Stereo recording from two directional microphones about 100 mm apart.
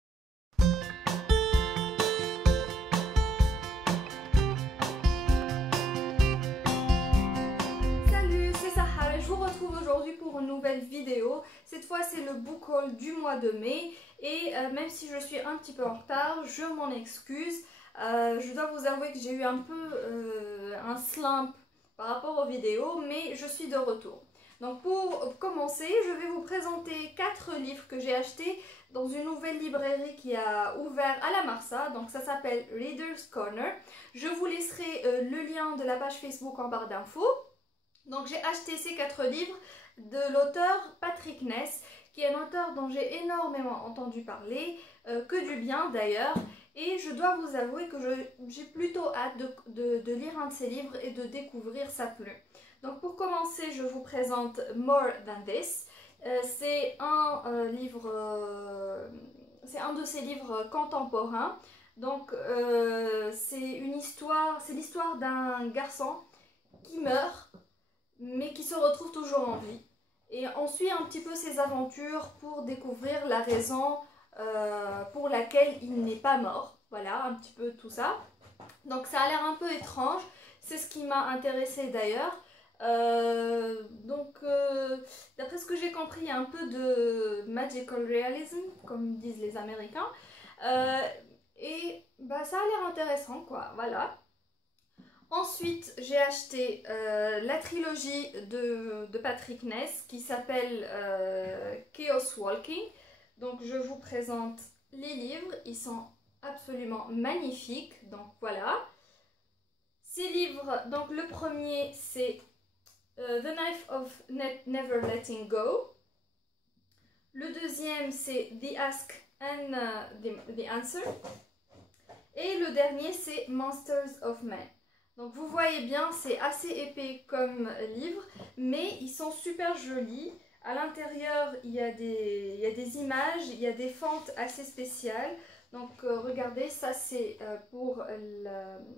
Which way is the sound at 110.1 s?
20° left (ahead or behind).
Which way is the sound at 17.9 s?
20° left (ahead or behind).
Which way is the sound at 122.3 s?
15° left (ahead or behind).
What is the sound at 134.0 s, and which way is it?
A woman's voice, 5° left (ahead or behind).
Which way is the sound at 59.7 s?
20° left (ahead or behind).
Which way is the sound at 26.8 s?
20° left (ahead or behind).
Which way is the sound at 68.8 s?
15° left (ahead or behind).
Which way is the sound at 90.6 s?
15° left (ahead or behind).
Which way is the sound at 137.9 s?
20° left (ahead or behind).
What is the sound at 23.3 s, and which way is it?
A woman's voice, 15° left (ahead or behind).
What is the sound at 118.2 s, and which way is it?
A woman's voice, 20° left (ahead or behind).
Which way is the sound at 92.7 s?
20° left (ahead or behind).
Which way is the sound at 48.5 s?
20° left (ahead or behind).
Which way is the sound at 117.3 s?
10° left (ahead or behind).